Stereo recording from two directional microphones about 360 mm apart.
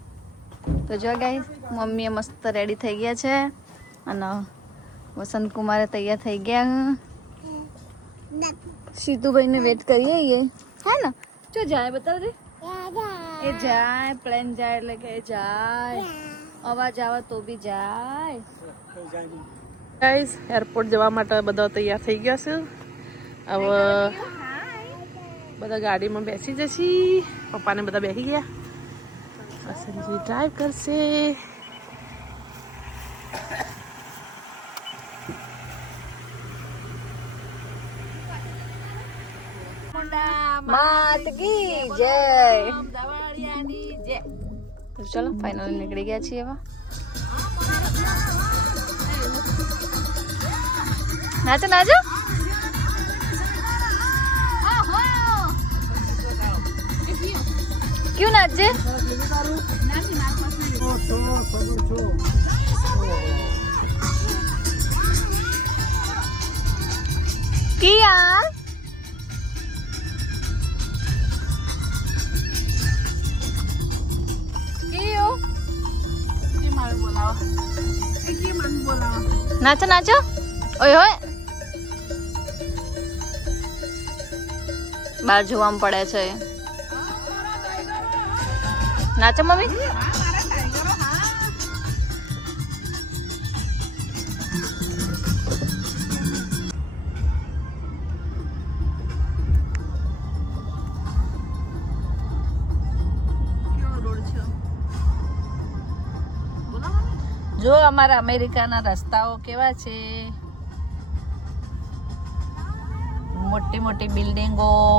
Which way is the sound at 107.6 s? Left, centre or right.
Centre.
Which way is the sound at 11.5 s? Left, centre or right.
Centre.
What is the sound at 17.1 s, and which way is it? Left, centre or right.
Speech, centre.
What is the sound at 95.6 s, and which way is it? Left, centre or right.
Music, centre.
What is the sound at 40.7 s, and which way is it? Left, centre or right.
A child's voice, centre.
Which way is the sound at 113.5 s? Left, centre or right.
Centre.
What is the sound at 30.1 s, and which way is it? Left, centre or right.
Speech, centre.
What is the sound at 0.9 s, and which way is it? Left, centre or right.
A woman's voice, centre.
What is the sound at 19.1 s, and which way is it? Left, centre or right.
A child's voice, right.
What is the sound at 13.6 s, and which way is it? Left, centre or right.
A child's voice, right.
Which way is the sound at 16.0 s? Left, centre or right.
Centre.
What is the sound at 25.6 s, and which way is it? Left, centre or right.
Speech, centre.